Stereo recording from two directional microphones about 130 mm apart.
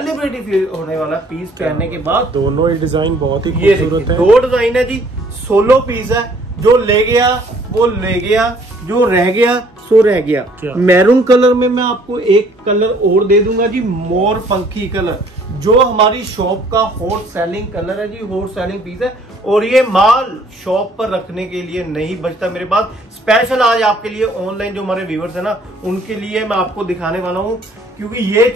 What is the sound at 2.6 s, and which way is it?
Speech, 40° right (ahead or behind).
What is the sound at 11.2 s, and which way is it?
A man's voice, 30° right (ahead or behind).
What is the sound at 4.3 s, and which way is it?
Speech, 5° right (ahead or behind).